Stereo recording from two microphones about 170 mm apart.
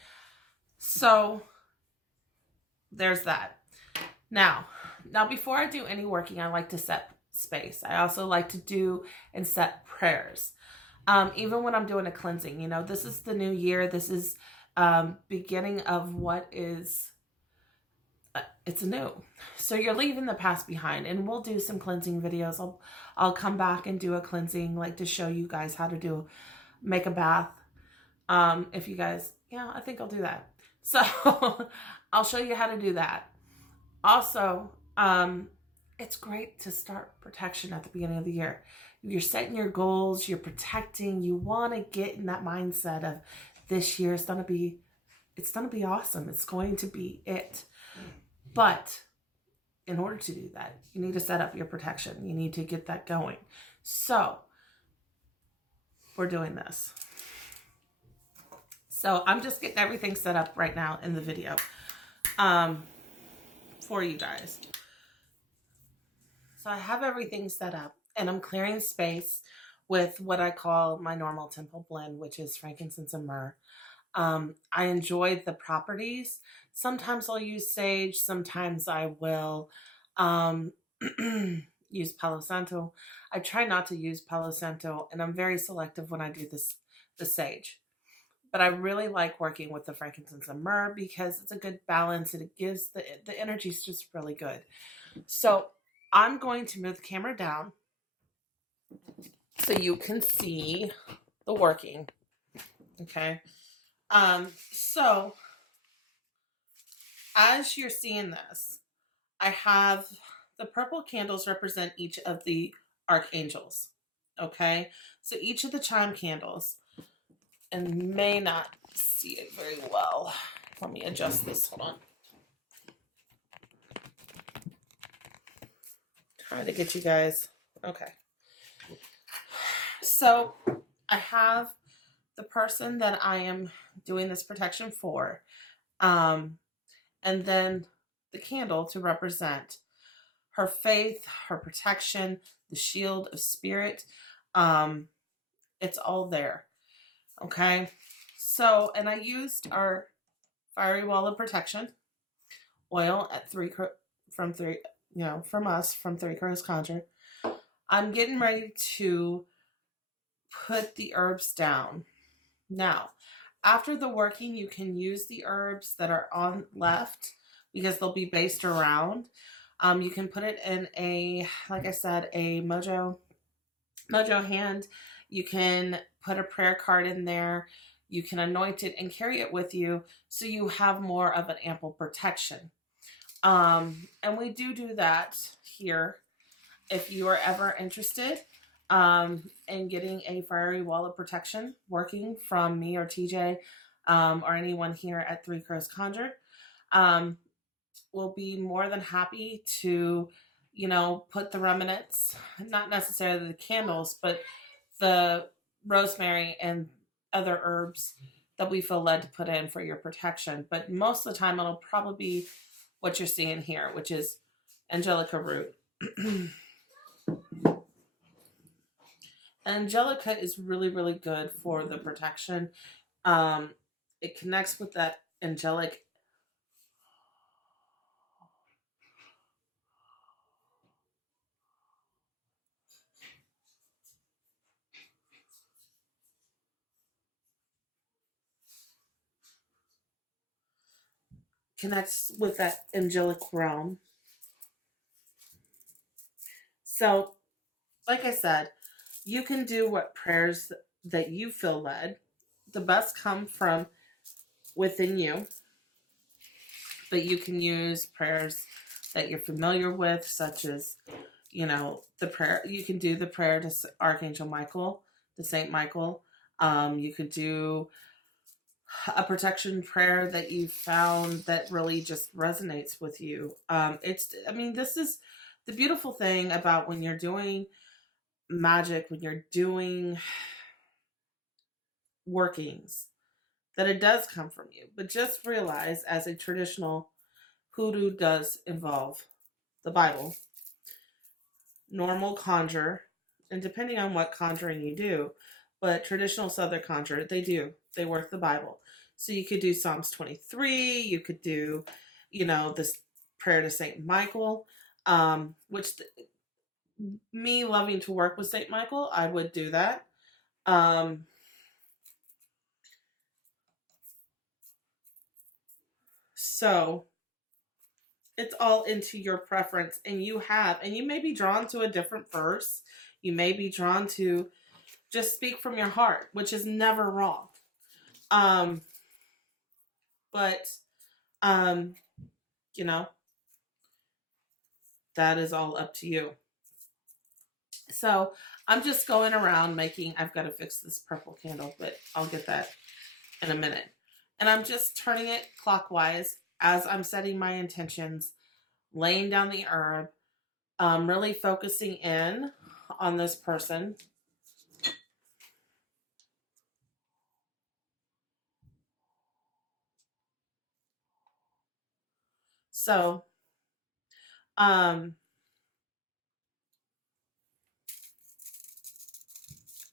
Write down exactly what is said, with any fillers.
So there's that. Now, now before I do any working, I like to set space. I also like to do and set prayers. Um, even when I'm doing a cleansing, you know, this is the new year. This is um, beginning of what is, uh, it's new. So you're leaving the past behind, and we'll do some cleansing videos. I'll, I'll come back and do a cleansing, like to show you guys how to do, make a bath. Um, if you guys, yeah, I think I'll do that. So I'll show you how to do that. Also, um, it's great to start protection at the beginning of the year. You're setting your goals, you're protecting, you want to get in that mindset of this year is going to be, it's going to be awesome. It's going to be it. But in order to do that, you need to set up your protection. You need to get that going. So we're doing this. So I'm just getting everything set up right now in the video um, for you guys. So I have everything set up, and I'm clearing space with what I call my normal temple blend, which is frankincense and myrrh. Um, I enjoy the properties. Sometimes I'll use sage. Sometimes I will um, use Palo Santo. I try not to use Palo Santo, and I'm very selective when I do this, the sage. But I really like working with the frankincense and myrrh because it's a good balance, and it gives the, the energy is just really good. So I'm going to move the camera down so you can see the working. Okay. Um, so as you're seeing this, I have the purple candles represent each of the archangels. Okay. So each of the chime candles, and may not see it very well. Let me adjust this. Hold on. Try to get you guys. Okay. So I have the person that I am doing this protection for. Um, and then the candle to represent her faith, her protection, the shield of spirit. Um, it's all there. Okay, so, and I used our Fiery Wall of Protection oil at three, from three, you know, from us, from Three Crows Conjure. I'm getting ready to put the herbs down. Now, after the working, you can use the herbs that are on left because they'll be based around. Um, you can put it in a, like I said, a mojo, mojo hand. You can put a prayer card in there. You can anoint it and carry it with you so you have more of an ample protection. Um, and we do do that here if you are ever interested um, in getting a Fiery Wall of Protection working from me or T J um, or anyone here at Three Crows Conjure. Um, will be more than happy to, you know, put the remnants, not necessarily the candles, but the rosemary and other herbs that we feel led to put in for your protection. But most of the time it'll probably be what you're seeing here, which is Angelica root. Angelica is really, really good for the protection. Um, it connects with that angelic connects with that angelic realm. So, like I said, you can do what prayers that you feel led. The best come from within you, but you can use prayers that you're familiar with, such as, you know, the prayer. You can do the prayer to Archangel Michael, to Saint Michael. Um, you could do a protection prayer that you found that really just resonates with you. Um, it's, I mean, this is the beautiful thing about when you're doing magic, when you're doing workings, that it does come from you. But just realize, as a traditional hoodoo does involve the Bible, normal conjure, and depending on what conjuring you do, but traditional Southern conjure, they do. They work the Bible. So you could do Psalms twenty-three. You could do, you know, this prayer to Saint Michael, um, which th- me loving to work with Saint Michael, I would do that. Um, so it's all into your preference, and you have, and you may be drawn to a different verse. You may be drawn to just speak from your heart, which is never wrong. Um, but, um, you know, that is all up to you. So I'm just going around making, I've got to fix this purple candle, but I'll get that in a minute. And I'm just turning it clockwise as I'm setting my intentions, laying down the herb, um, really focusing in on this person. So, um,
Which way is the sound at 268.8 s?
25° left (ahead or behind).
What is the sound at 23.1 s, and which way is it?
A woman's voice, 5° left (ahead or behind).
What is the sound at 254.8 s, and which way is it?
Speech, 15° left (ahead or behind).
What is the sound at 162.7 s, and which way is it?
Speech, 30° left (ahead or behind).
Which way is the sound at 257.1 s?
30° left (ahead or behind).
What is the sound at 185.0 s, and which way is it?
Speech, 30° left (ahead or behind).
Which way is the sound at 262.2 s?
25° left (ahead or behind).